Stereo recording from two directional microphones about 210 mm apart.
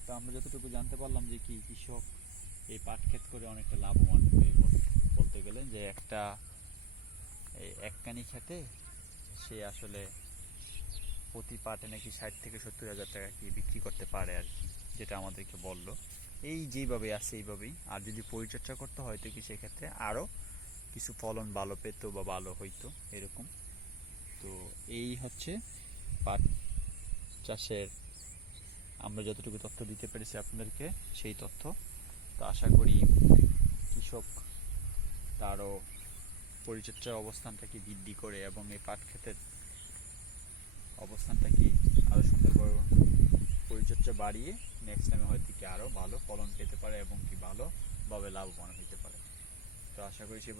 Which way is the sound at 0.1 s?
25° right (ahead or behind).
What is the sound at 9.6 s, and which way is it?
Speech, centre (ahead or behind).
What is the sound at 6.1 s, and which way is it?
Speech, 5° right (ahead or behind).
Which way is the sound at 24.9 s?
30° right (ahead or behind).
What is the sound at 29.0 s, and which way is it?
Speech, 25° right (ahead or behind).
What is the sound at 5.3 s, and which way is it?
Speech, 20° right (ahead or behind).